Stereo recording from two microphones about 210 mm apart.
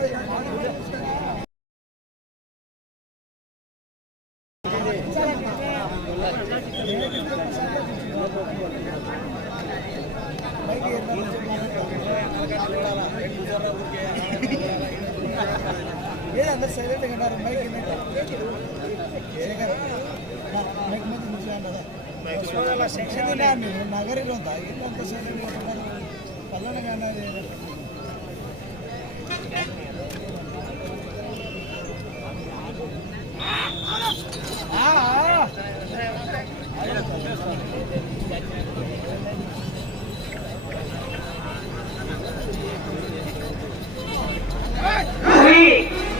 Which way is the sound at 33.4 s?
Centre (ahead or behind).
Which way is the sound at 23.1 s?
40° right (ahead or behind).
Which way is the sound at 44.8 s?
Centre (ahead or behind).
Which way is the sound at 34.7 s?
40° right (ahead or behind).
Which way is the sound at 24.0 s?
35° right (ahead or behind).